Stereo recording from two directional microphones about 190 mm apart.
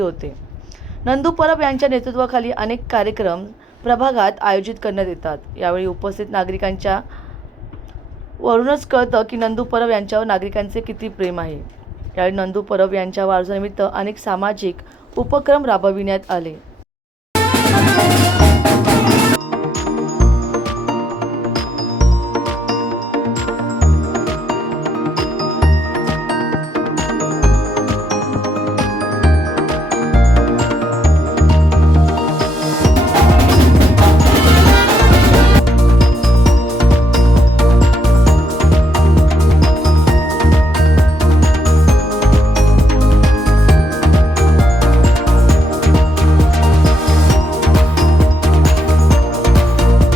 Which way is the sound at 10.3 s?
40° right (ahead or behind).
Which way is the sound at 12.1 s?
5° right (ahead or behind).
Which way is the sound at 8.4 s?
Centre (ahead or behind).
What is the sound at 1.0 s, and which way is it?
A woman's voice, centre (ahead or behind).